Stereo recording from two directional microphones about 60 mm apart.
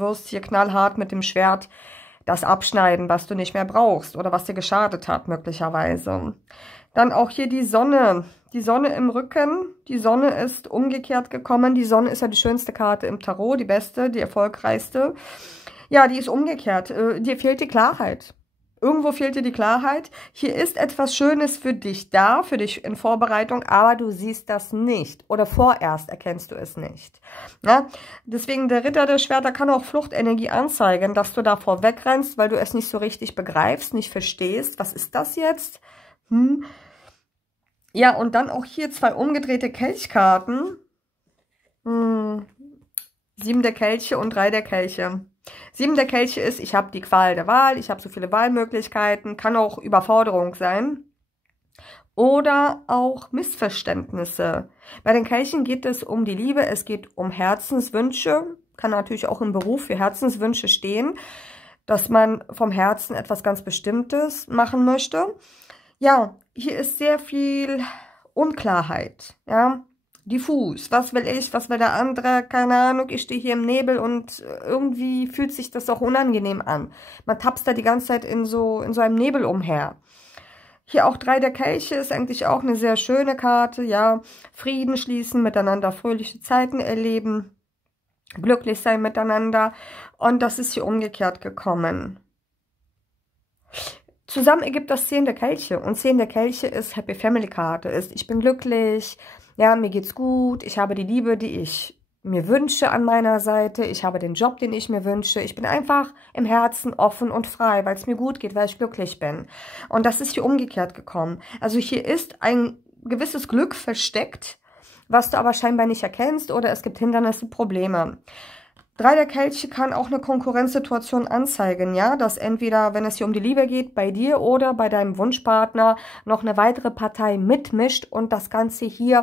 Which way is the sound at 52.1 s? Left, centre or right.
Centre.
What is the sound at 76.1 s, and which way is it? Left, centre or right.
A woman's voice, left.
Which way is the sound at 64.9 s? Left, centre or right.
Centre.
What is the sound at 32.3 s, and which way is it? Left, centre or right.
Speech, left.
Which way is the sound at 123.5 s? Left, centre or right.
Left.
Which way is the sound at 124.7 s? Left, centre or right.
Left.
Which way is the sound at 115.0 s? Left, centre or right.
Left.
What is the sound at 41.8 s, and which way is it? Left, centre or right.
Speech, left.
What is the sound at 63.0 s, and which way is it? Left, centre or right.
Speech, left.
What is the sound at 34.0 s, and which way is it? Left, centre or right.
Speech, left.